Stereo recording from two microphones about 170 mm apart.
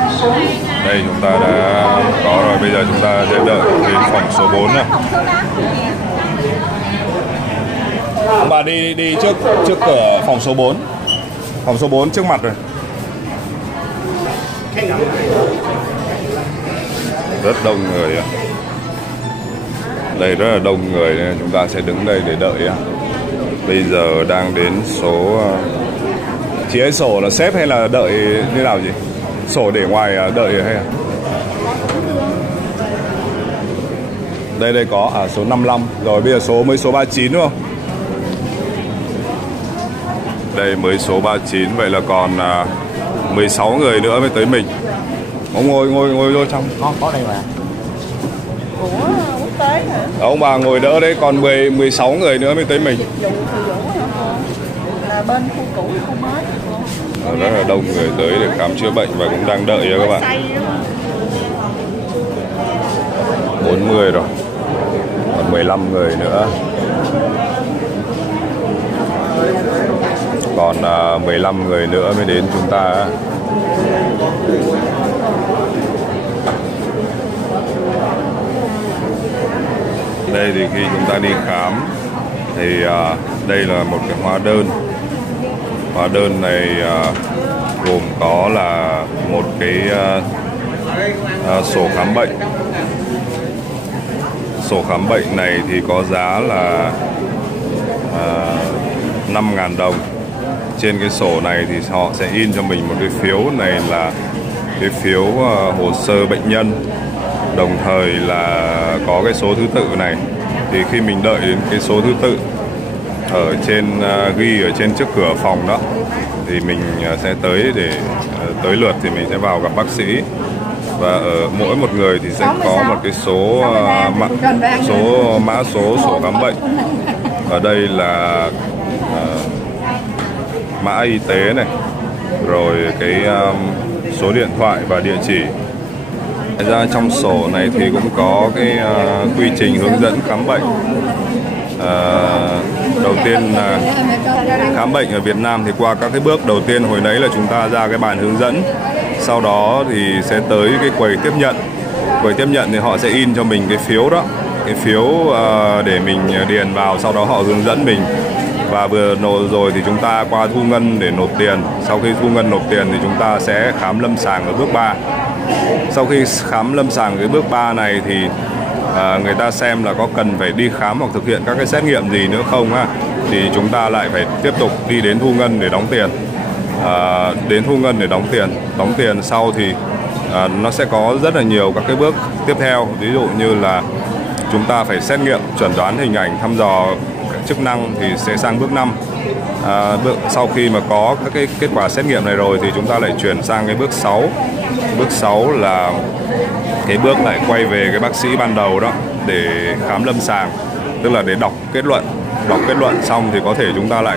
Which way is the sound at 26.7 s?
15° right (ahead or behind).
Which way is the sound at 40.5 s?
5° right (ahead or behind).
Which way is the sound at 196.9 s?
Centre (ahead or behind).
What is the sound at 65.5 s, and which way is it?
Speech, 15° right (ahead or behind).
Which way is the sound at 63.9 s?
5° left (ahead or behind).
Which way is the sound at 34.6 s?
20° right (ahead or behind).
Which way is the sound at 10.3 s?
30° right (ahead or behind).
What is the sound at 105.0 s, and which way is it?
Speech, 5° right (ahead or behind).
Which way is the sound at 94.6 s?
5° right (ahead or behind).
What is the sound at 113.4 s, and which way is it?
Speech, 5° right (ahead or behind).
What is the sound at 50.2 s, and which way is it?
Speech, 5° left (ahead or behind).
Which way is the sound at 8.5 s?
40° right (ahead or behind).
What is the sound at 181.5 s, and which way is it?
Speech, 5° right (ahead or behind).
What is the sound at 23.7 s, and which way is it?
Speech, 15° right (ahead or behind).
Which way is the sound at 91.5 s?
5° right (ahead or behind).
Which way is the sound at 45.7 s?
15° right (ahead or behind).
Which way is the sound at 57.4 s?
5° right (ahead or behind).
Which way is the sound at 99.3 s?
5° right (ahead or behind).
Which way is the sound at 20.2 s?
5° right (ahead or behind).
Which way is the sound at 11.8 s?
20° right (ahead or behind).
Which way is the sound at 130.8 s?
5° right (ahead or behind).